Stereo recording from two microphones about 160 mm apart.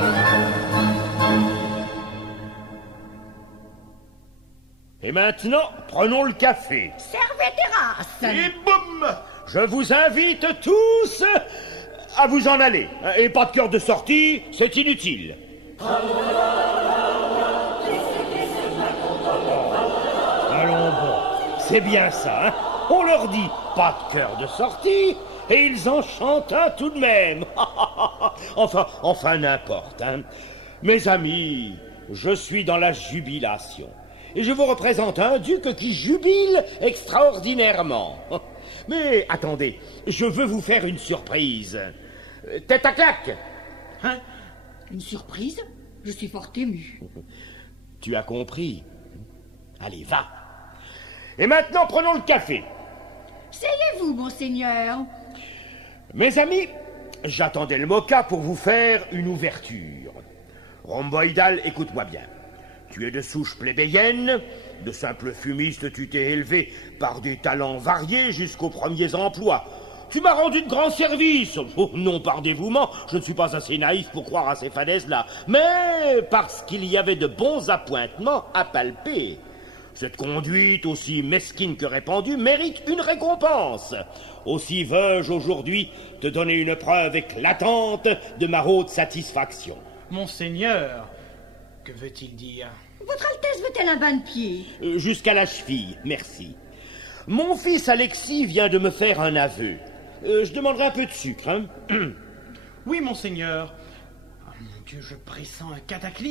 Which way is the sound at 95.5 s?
60° left (ahead or behind).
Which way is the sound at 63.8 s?
25° left (ahead or behind).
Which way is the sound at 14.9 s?
50° left (ahead or behind).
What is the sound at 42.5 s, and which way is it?
A man's voice, 25° left (ahead or behind).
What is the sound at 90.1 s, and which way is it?
Speech, 30° left (ahead or behind).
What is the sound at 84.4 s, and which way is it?
Speech, 50° left (ahead or behind).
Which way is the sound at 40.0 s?
40° left (ahead or behind).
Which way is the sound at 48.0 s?
35° left (ahead or behind).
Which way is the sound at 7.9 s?
30° left (ahead or behind).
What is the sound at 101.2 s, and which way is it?
Speech, 40° left (ahead or behind).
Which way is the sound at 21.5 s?
45° left (ahead or behind).